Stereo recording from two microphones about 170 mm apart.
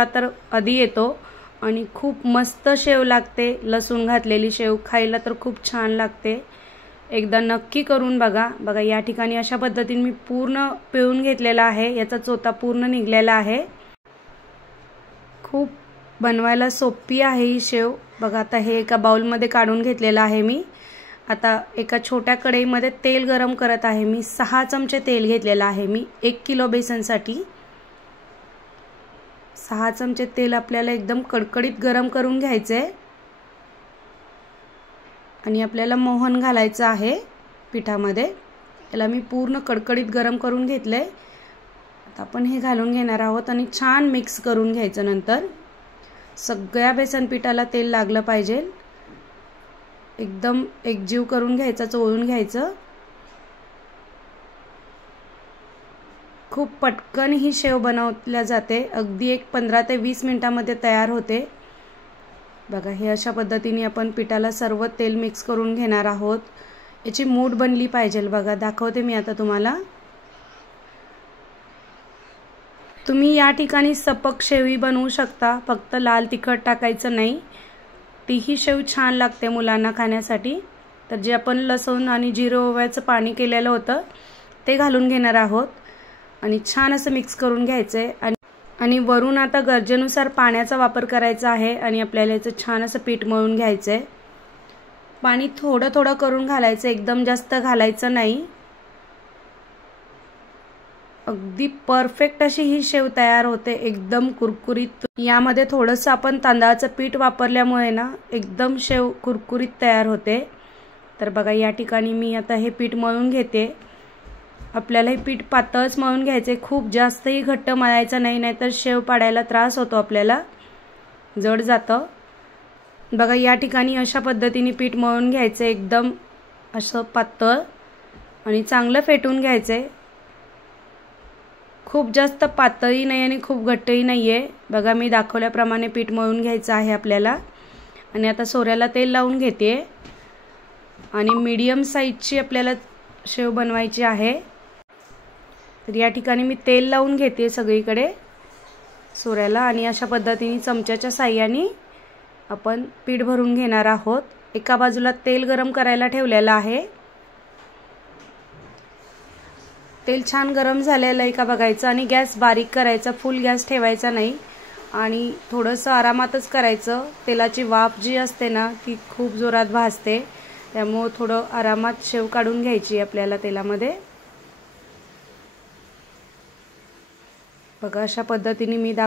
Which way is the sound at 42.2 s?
20° left (ahead or behind).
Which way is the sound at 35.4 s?
20° left (ahead or behind).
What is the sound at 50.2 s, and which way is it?
A woman's voice, 20° left (ahead or behind).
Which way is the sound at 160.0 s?
15° left (ahead or behind).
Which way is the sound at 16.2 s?
15° left (ahead or behind).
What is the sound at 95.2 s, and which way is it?
Speech, 25° left (ahead or behind).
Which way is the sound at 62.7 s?
20° left (ahead or behind).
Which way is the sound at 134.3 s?
10° left (ahead or behind).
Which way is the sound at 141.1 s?
5° left (ahead or behind).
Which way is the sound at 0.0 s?
10° left (ahead or behind).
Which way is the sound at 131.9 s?
10° left (ahead or behind).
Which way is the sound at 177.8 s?
15° left (ahead or behind).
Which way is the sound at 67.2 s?
15° left (ahead or behind).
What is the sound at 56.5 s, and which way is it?
A woman's voice, 15° left (ahead or behind).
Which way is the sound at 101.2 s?
15° left (ahead or behind).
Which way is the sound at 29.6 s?
15° left (ahead or behind).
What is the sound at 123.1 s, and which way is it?
Speech, 15° left (ahead or behind).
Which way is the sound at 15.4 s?
15° left (ahead or behind).